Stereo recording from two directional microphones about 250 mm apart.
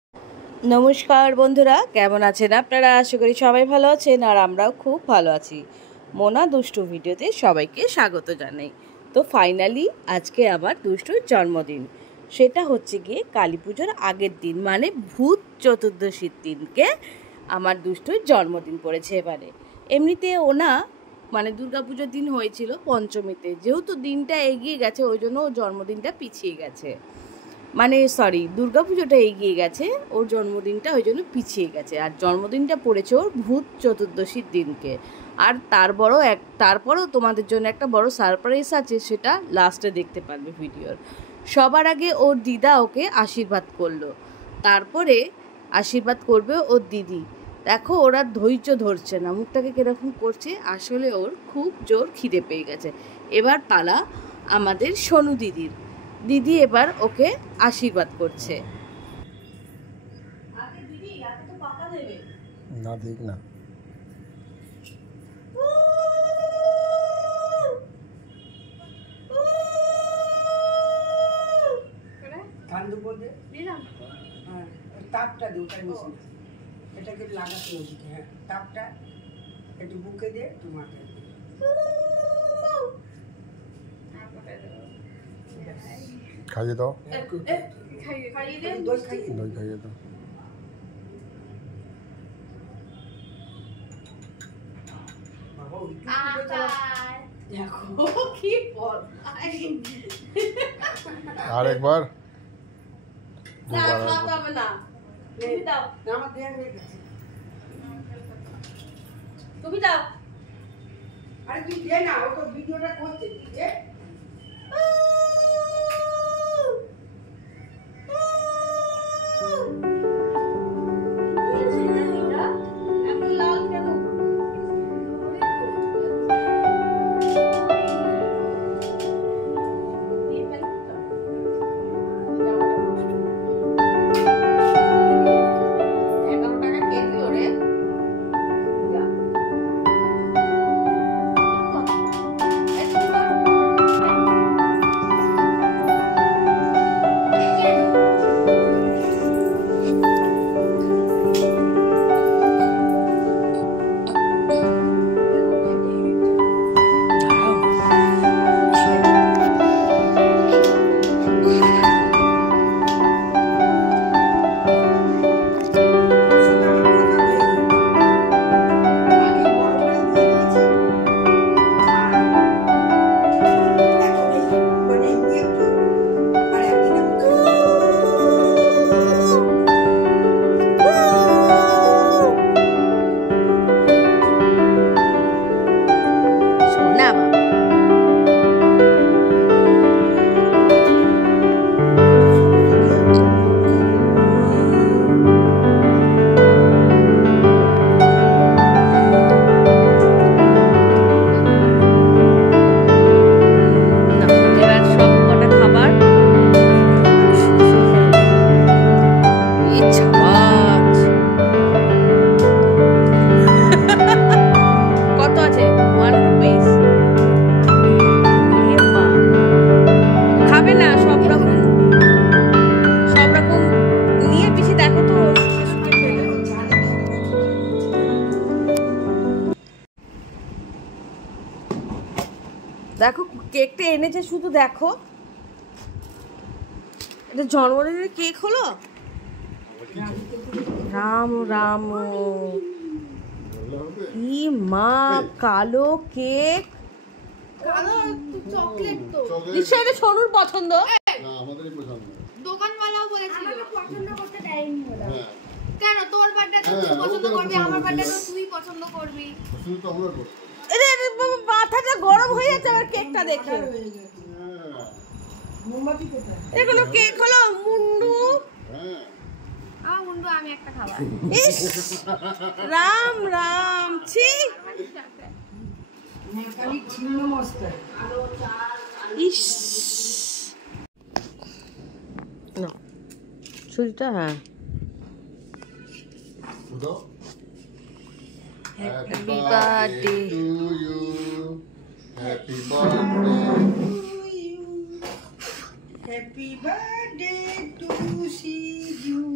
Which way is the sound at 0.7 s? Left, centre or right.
Right.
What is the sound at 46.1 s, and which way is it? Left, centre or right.
Speech, right.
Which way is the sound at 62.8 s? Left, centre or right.
Centre.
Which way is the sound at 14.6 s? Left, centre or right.
Right.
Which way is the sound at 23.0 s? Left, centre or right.
Right.